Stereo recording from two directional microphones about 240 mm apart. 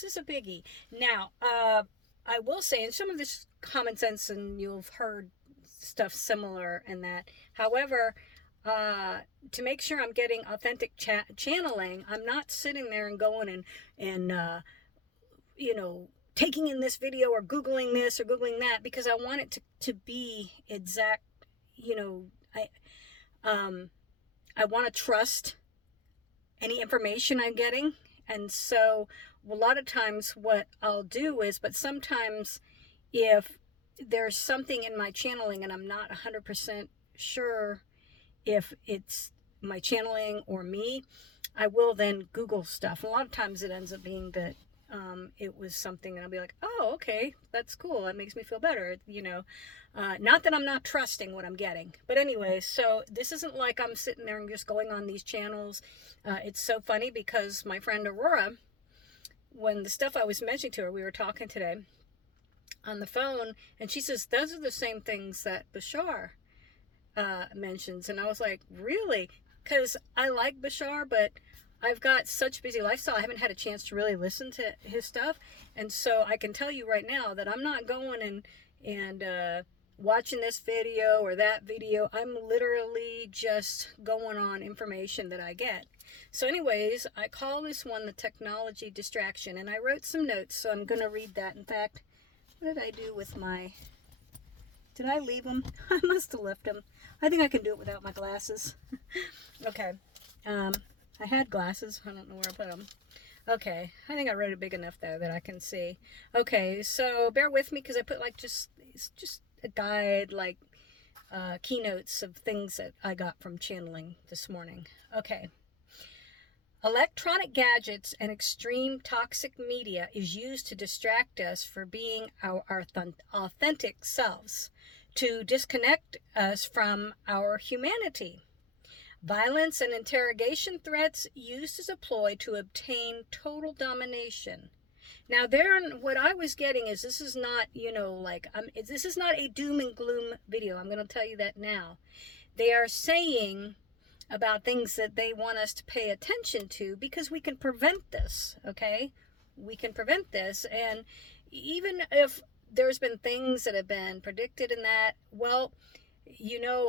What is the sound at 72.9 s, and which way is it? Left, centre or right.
Speech, right.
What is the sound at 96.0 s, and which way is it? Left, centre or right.
Speech, centre.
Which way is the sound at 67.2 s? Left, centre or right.
Right.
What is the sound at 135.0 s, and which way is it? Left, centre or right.
Speech, right.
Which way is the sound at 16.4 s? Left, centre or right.
Right.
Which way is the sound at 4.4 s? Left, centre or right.
Right.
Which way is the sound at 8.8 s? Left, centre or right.
Right.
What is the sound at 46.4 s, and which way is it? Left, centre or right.
Speech, right.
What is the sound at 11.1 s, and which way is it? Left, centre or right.
Speech, right.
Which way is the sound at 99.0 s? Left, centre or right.
Right.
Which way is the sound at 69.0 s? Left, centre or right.
Right.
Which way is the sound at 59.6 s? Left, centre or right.
Right.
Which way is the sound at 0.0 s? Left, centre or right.
Right.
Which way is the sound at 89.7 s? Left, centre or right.
Right.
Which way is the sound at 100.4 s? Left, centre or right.
Right.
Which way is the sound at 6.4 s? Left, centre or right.
Right.